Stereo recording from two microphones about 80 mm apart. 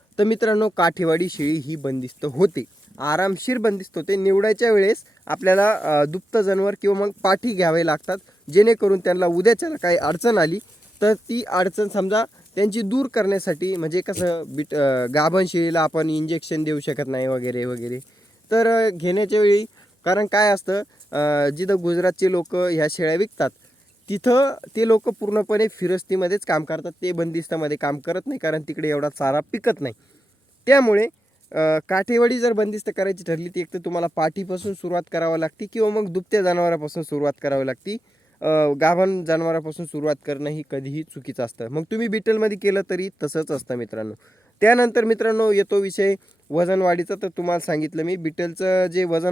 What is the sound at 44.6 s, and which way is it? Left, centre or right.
Speech, left.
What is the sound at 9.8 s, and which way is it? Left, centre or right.
Speech, left.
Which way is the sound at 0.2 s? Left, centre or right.
Left.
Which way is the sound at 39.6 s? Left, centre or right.
Left.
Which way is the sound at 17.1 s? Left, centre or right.
Left.